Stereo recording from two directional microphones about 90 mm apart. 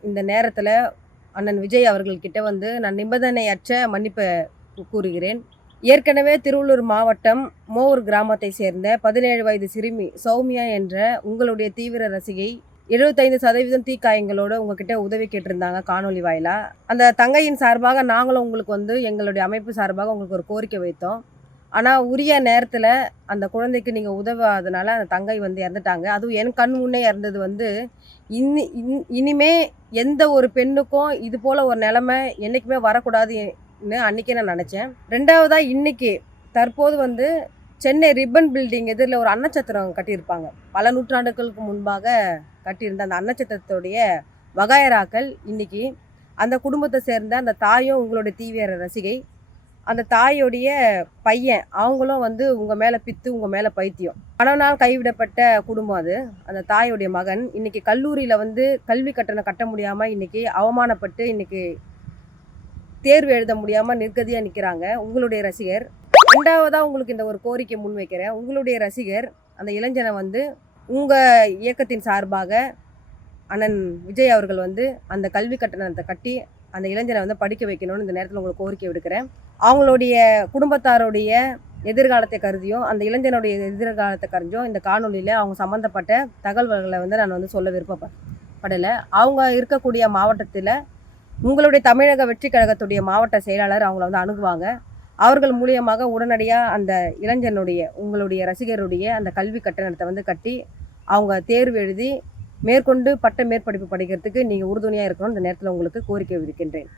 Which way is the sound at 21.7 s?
40° right (ahead or behind).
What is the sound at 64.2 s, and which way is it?
Speech, 40° right (ahead or behind).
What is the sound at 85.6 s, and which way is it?
Speech, 35° right (ahead or behind).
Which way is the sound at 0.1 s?
45° right (ahead or behind).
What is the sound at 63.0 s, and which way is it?
Speech, 40° right (ahead or behind).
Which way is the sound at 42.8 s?
35° right (ahead or behind).